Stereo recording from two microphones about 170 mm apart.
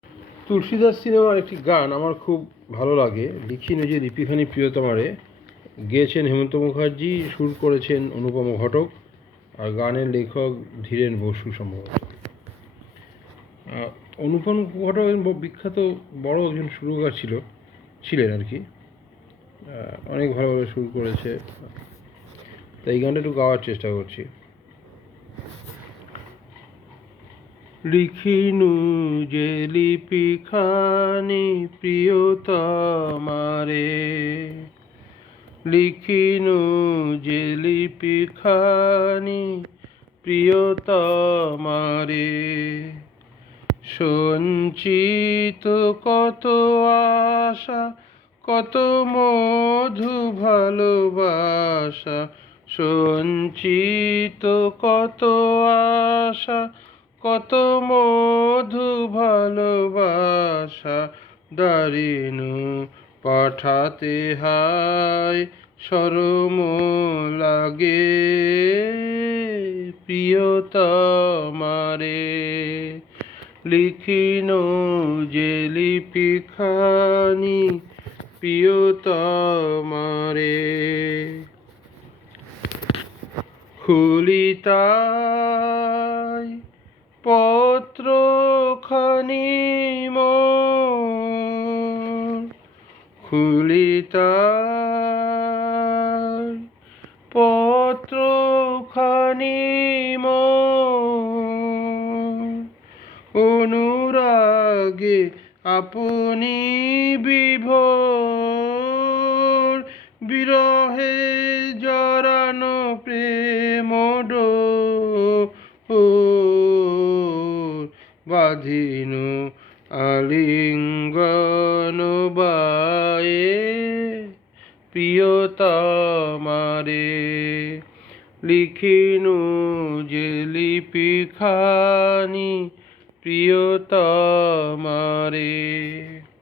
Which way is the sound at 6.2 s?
25° left (ahead or behind).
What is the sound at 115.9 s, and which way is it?
Mantra, 20° left (ahead or behind).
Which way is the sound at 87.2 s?
15° left (ahead or behind).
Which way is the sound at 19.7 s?
50° left (ahead or behind).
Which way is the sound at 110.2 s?
25° left (ahead or behind).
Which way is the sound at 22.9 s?
25° left (ahead or behind).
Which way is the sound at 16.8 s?
70° left (ahead or behind).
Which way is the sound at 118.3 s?
20° left (ahead or behind).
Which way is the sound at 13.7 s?
50° left (ahead or behind).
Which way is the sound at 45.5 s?
20° left (ahead or behind).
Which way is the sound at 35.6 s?
25° left (ahead or behind).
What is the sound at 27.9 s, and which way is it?
Mantra, 15° left (ahead or behind).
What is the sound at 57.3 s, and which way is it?
Mantra, 10° left (ahead or behind).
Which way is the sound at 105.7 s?
25° left (ahead or behind).